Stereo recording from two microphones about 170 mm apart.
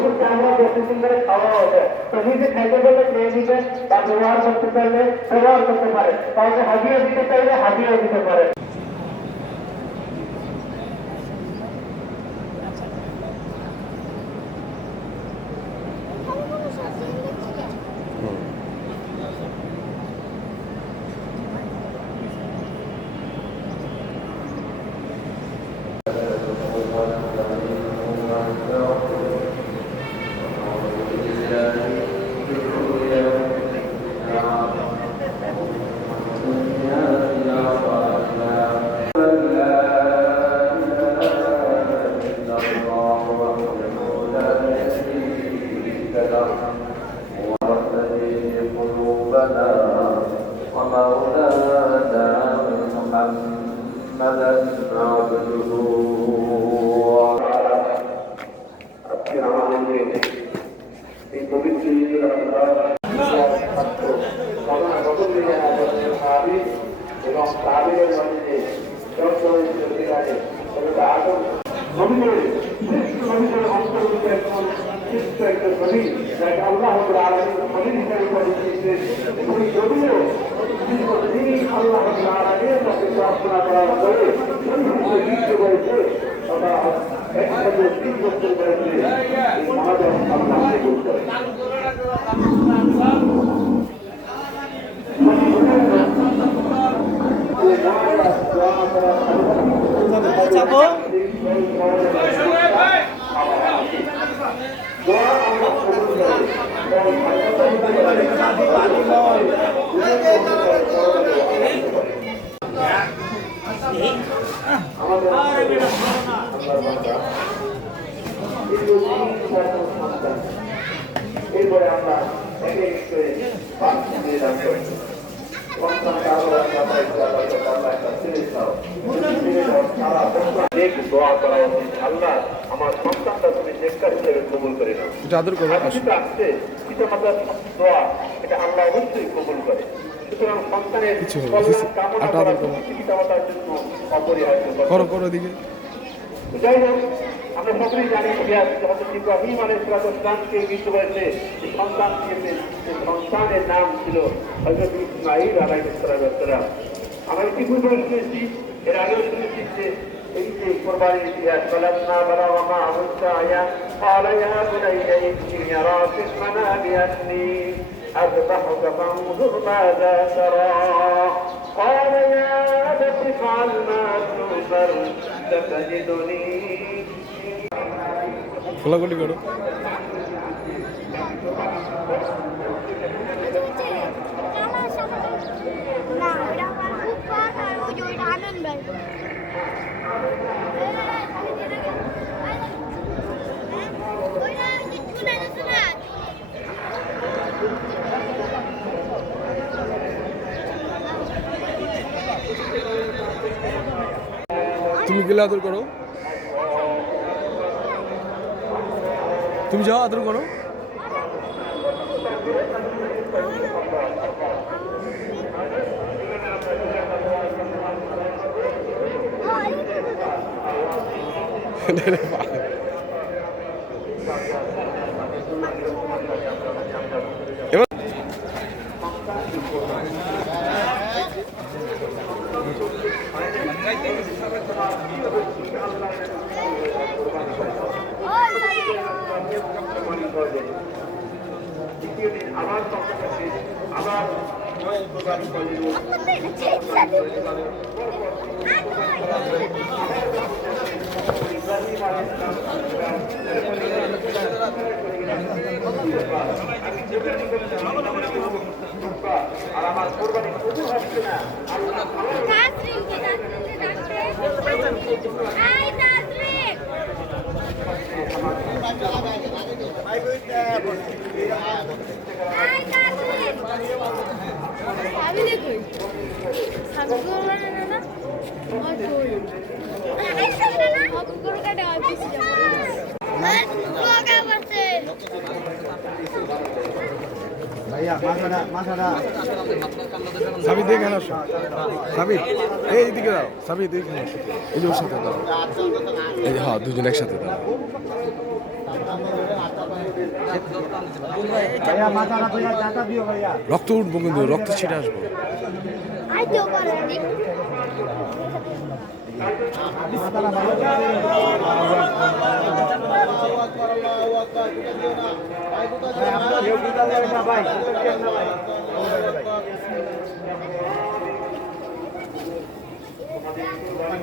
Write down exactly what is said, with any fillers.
Processing করে খাওয়া হচ্ছে তো নিজে খাইতে বললে খেয়ে দিতে বা ব্যবহার করতে চাইলে ব্যবহার করতে পারে, কাউকে হাতিয়ে দিতে চাইলে হাতিয়েও দিতে পারে। এরপরে আমরা এক এক করে পাঁচ দিয়ে দান করি আমার সন্তানটা তুমি নেককার হিসেবে কবুল করে নাও। আসছে পিতামাতার দোয়া এটা আল্লাহ অবশ্যই কবুল করে। সুতরাং সন্তানের কামনা করা পিতামাতার জন্য অপরিহার্য। যাই হোক, আমরা সকলেই জানি ইব্রাহিম আলাইহিস সালামকে গীত বলেছে সন্তান দিয়েছে, সন্তানের নাম ছিল হযরত ইসমাঈল আলাইহিস সালাম। আমরা ইতিপূর্বে শুনেছি, এর আগেও শুনেছি যে এই যে কোরবানির ইতিহাস ফালাম্মা বালাগা মা'হু সা'য়া ক্বালা ইয়া বুনাইয়া ইন্নী আরা ফিল মানামি আন্নী আযবাহুকা ফানজুর মাযা তারা قال يا أبت افعل ما تؤمر ستجدني খোলাগুলি করো। তুমি গেলে আদর করো, তুমি যাও আদর করো। দ্বিতীয় দিন আবার আবার আর আমার কোরবানি কবুল হচ্ছে না। সাবি দেখে না, সাবি এইদিকে দাও, সাবি দেখে না, এই যে ওর সাথে দাও, এই যে হ্যাঁ দুজন একসাথে দাও। রক্ত উঠবো কিন্তু রক্ত ছিটে আসবো।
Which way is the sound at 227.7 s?
5° left (ahead or behind).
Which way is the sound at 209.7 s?
15° right (ahead or behind).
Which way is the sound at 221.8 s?
Centre (ahead or behind).